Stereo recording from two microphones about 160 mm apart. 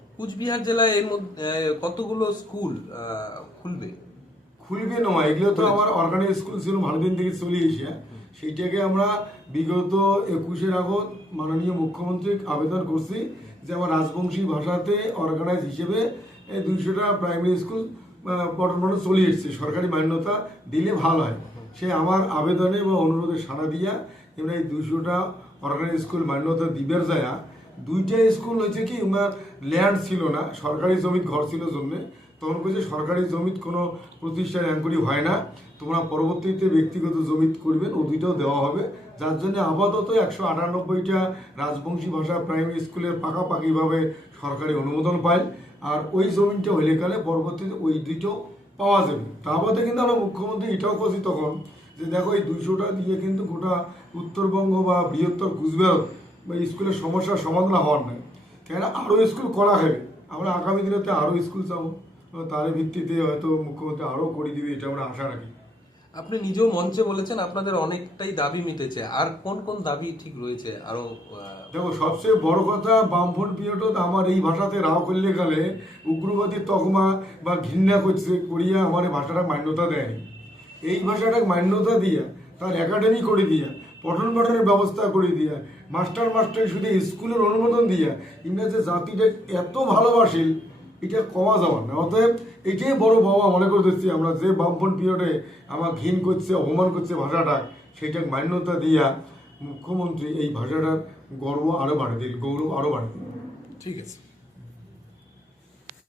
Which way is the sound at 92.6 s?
Centre (ahead or behind).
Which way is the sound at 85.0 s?
Centre (ahead or behind).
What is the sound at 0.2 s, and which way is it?
A man's voice, 25° left (ahead or behind).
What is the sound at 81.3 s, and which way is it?
A man's voice, centre (ahead or behind).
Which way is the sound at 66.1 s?
25° left (ahead or behind).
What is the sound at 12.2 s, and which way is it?
A man's voice, centre (ahead or behind).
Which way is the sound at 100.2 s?
5° left (ahead or behind).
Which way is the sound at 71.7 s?
Centre (ahead or behind).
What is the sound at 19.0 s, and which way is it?
A man's voice, centre (ahead or behind).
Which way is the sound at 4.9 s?
Centre (ahead or behind).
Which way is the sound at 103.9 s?
30° left (ahead or behind).